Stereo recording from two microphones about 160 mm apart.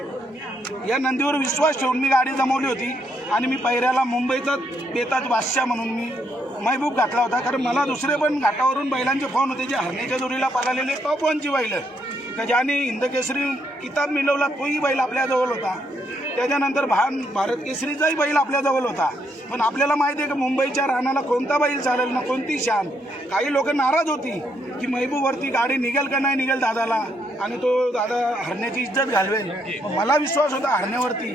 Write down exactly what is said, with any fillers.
या नंदीवर विश्वास ठेवून मी गाडी जमवली होती आणि मी पहिऱ्याला मुंबईचा बेताज बादशाह म्हणून मी महबूब घातला होता. कारण मला दुसरे पण घाटावरून बैलांचे फोन होते जे हरण्याच्या जोडीला पाळलेले टॉप वनची बैल का ज्याने हिंद केसरी किताब मिळवला तोही बैल आपल्याजवळ होता. त्याच्यानंतर भान भारत केसरीचाही बैल आपल्याजवळ होता. पण आपल्याला माहिती आहे की मुंबईच्या रानाला कोणता बैल चालेल ना कोणती शान. काही लोक नाराज होती की महबूबवरती गाडी निघेल का नाही निघेल दादाला आणि तो दादा हरण्याची इज्जत घालवेल. मला विश्वास होता हरण्यावरती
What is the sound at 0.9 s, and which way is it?
A man's voice, centre (ahead or behind).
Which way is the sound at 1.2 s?
15° left (ahead or behind).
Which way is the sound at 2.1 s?
5° left (ahead or behind).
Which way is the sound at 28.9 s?
15° left (ahead or behind).